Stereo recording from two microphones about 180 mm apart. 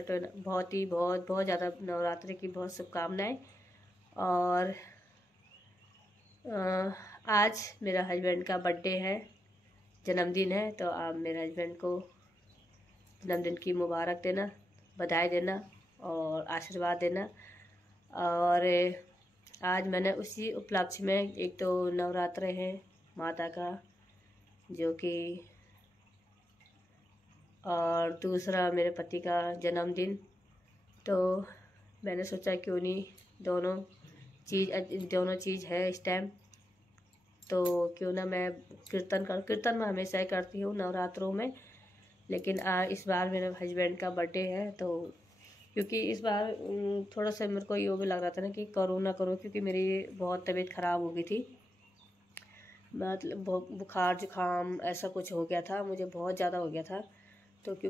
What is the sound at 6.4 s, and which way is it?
Speech, 15° left (ahead or behind).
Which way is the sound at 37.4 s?
15° left (ahead or behind).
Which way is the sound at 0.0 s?
15° left (ahead or behind).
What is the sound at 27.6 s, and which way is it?
Speech, 15° left (ahead or behind).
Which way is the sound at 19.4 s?
15° left (ahead or behind).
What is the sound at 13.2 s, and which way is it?
Speech, 15° left (ahead or behind).